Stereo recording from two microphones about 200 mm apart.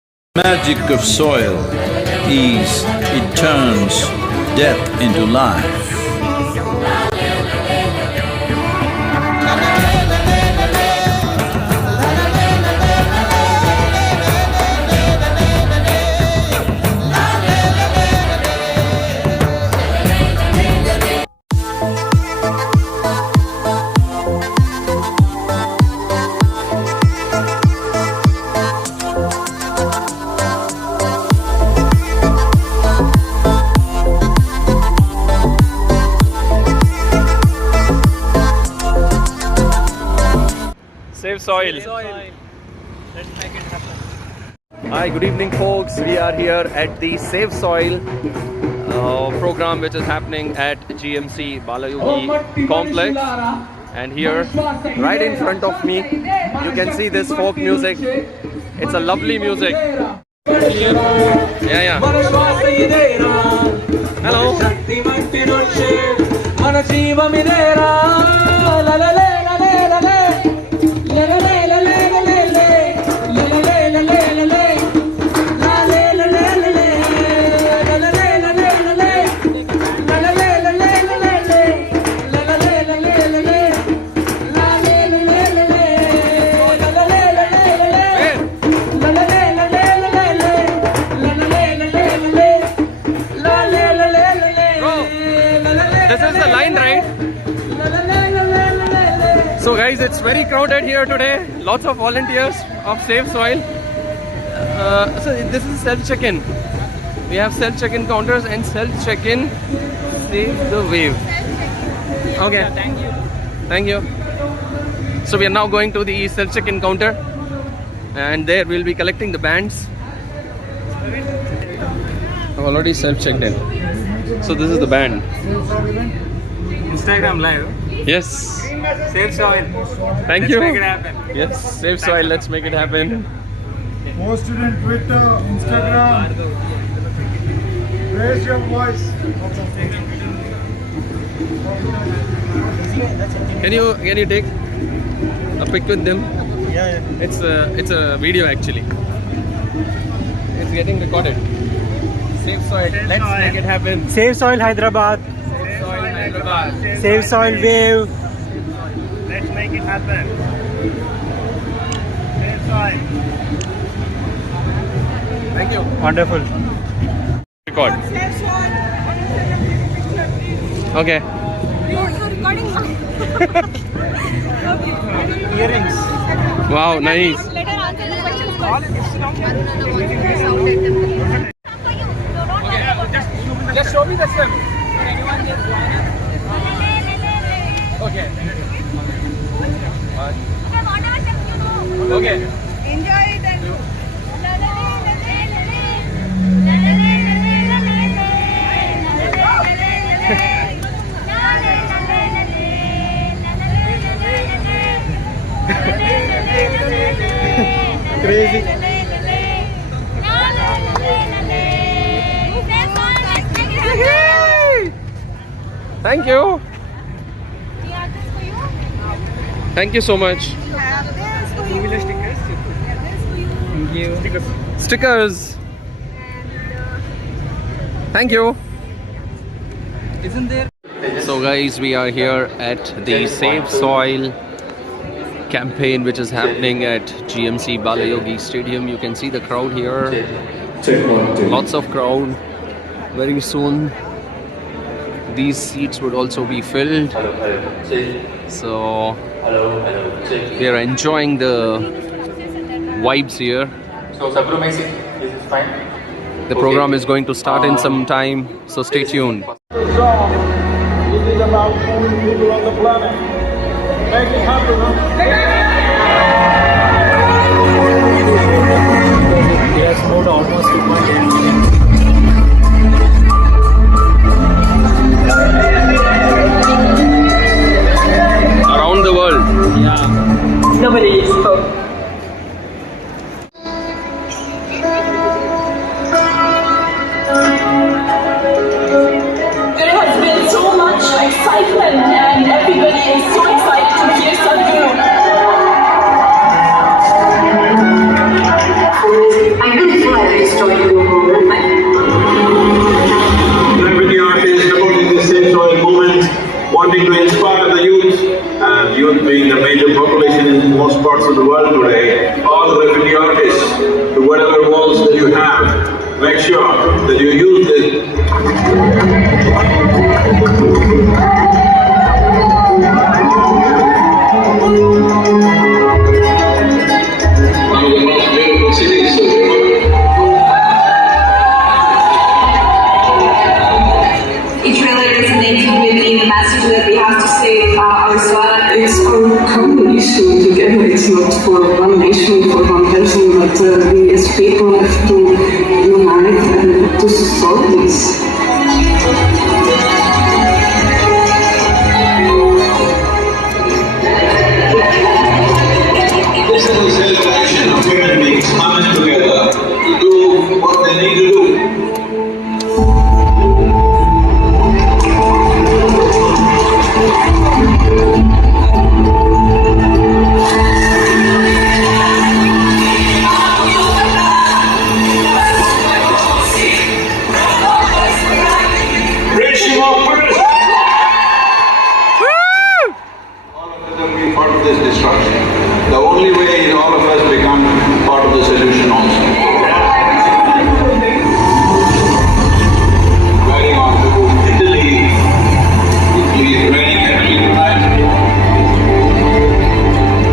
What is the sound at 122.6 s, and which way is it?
Speech, 20° right (ahead or behind).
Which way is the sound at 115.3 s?
5° left (ahead or behind).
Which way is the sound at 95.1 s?
55° left (ahead or behind).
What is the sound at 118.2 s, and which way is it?
Speech, 5° left (ahead or behind).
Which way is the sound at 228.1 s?
15° right (ahead or behind).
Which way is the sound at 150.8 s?
30° left (ahead or behind).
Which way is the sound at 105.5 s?
Centre (ahead or behind).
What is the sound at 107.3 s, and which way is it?
Speech, 5° left (ahead or behind).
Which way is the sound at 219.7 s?
5° left (ahead or behind).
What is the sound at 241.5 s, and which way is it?
Speech, centre (ahead or behind).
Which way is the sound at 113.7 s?
5° right (ahead or behind).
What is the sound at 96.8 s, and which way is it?
Music, 5° right (ahead or behind).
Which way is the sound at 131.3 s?
20° right (ahead or behind).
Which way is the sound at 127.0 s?
15° left (ahead or behind).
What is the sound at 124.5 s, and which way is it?
Speech, 5° right (ahead or behind).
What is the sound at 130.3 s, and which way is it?
Speech, 10° right (ahead or behind).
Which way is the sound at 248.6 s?
Centre (ahead or behind).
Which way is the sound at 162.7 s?
15° right (ahead or behind).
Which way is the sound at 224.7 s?
10° right (ahead or behind).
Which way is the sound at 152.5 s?
20° left (ahead or behind).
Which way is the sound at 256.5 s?
Centre (ahead or behind).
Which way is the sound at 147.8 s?
10° right (ahead or behind).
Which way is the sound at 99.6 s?
10° left (ahead or behind).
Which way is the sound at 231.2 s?
Centre (ahead or behind).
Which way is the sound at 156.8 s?
10° right (ahead or behind).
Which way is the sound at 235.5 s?
Centre (ahead or behind).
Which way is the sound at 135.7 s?
40° left (ahead or behind).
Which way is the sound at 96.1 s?
Centre (ahead or behind).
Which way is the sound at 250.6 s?
Centre (ahead or behind).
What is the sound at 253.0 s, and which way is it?
Speech, 5° right (ahead or behind).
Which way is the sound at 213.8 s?
15° right (ahead or behind).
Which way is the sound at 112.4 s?
15° left (ahead or behind).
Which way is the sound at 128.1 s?
Centre (ahead or behind).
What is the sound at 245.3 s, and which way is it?
Speech, centre (ahead or behind).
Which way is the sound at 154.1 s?
10° right (ahead or behind).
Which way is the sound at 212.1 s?
55° left (ahead or behind).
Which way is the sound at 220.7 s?
20° right (ahead or behind).